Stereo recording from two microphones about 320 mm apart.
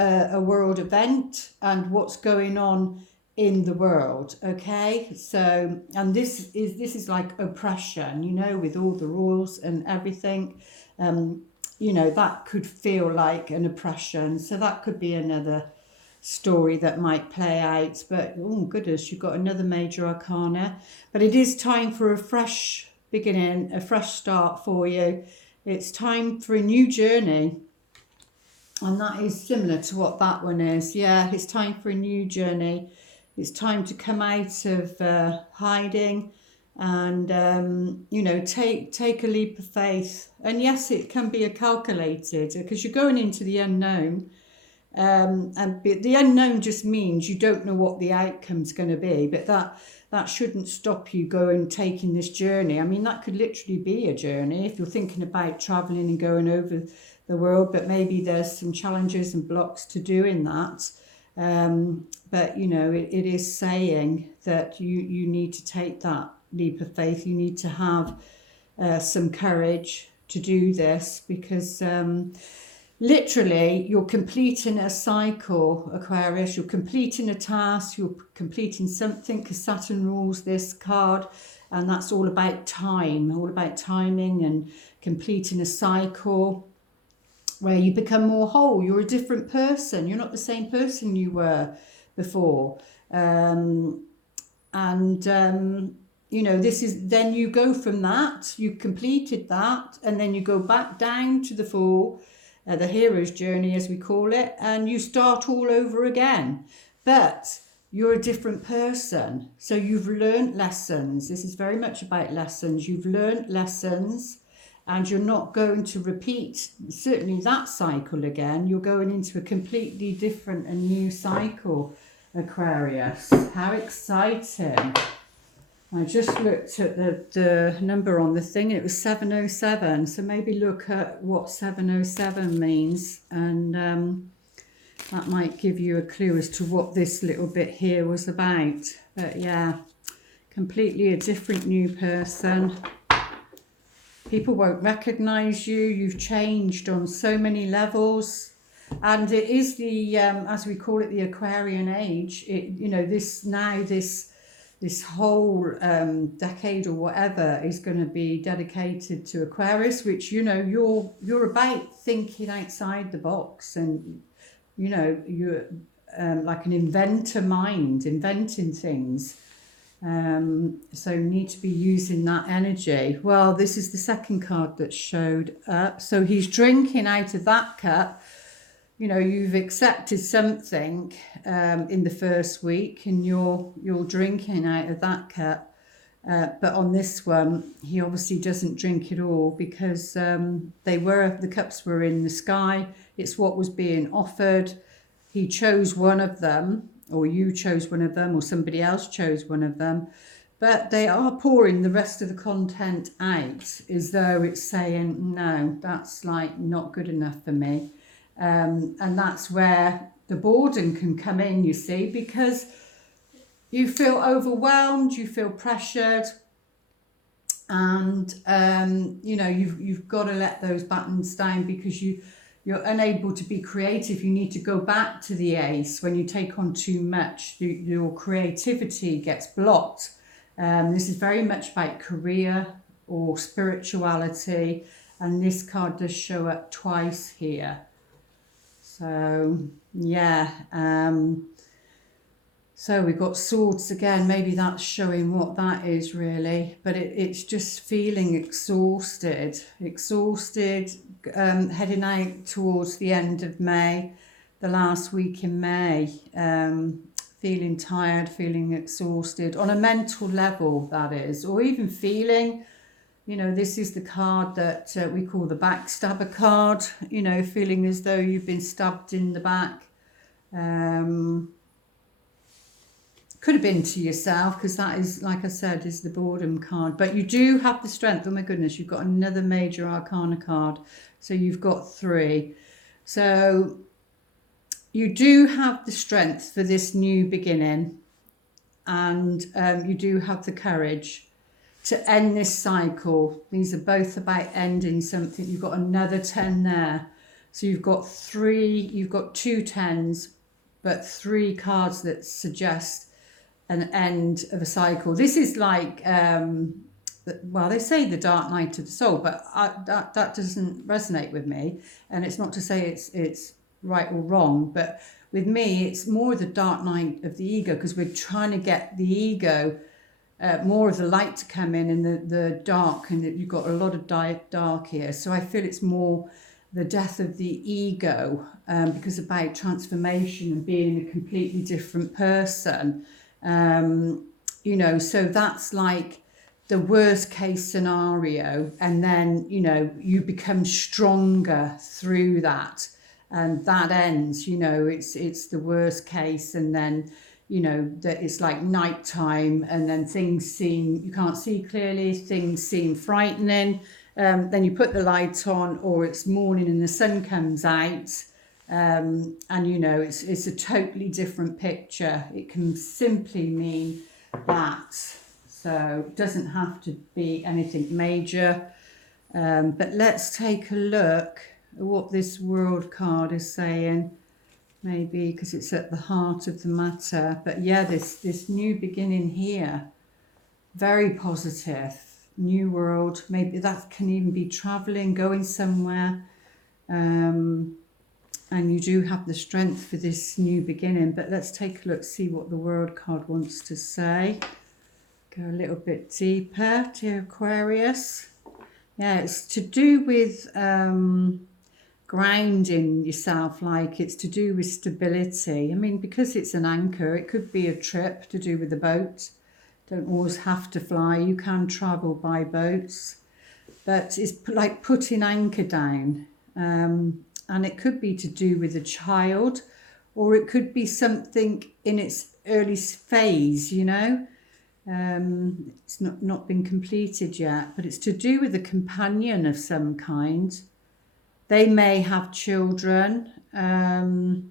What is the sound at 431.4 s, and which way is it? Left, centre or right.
Speech, left.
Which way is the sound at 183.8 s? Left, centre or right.
Left.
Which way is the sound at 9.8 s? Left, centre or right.
Left.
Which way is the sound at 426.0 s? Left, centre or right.
Left.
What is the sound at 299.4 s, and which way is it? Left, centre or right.
Speech, left.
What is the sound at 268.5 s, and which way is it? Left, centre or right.
Speech, left.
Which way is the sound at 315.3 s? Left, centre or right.
Left.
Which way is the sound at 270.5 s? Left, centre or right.
Left.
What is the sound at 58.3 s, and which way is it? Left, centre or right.
A woman's voice, left.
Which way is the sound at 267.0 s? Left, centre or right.
Left.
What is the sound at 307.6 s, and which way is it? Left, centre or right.
Speech, left.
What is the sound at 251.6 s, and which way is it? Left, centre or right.
Speech, left.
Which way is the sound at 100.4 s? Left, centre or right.
Left.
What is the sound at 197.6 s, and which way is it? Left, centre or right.
Speech, left.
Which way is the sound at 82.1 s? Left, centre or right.
Left.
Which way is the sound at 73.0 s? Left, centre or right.
Left.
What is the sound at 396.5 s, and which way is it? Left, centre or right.
Speech, left.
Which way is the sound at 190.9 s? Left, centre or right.
Left.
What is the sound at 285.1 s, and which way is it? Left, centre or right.
Speech, left.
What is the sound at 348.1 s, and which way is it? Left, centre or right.
A woman's voice, left.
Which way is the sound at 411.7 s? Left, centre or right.
Left.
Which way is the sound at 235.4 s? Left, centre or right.
Left.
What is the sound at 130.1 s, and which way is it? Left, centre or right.
Speech, left.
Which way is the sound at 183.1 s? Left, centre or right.
Left.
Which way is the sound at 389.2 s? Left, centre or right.
Left.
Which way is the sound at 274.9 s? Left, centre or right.
Left.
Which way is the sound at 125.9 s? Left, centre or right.
Left.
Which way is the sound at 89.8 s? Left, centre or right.
Left.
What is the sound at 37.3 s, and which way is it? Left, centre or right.
Speech, left.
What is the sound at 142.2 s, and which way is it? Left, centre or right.
Speech, left.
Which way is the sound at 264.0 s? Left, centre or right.
Left.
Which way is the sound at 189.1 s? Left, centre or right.
Left.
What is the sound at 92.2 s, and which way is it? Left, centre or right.
Speech, left.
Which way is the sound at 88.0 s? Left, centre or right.
Left.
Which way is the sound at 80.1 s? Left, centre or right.
Left.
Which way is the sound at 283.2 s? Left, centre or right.
Left.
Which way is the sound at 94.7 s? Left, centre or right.
Left.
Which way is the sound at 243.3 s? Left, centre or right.
Left.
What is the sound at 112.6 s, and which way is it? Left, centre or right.
Speech, left.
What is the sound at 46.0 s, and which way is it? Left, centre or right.
A woman's voice, left.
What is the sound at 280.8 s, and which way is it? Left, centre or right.
Speech, left.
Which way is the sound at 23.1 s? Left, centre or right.
Left.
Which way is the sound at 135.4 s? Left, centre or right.
Left.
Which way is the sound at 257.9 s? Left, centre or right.
Left.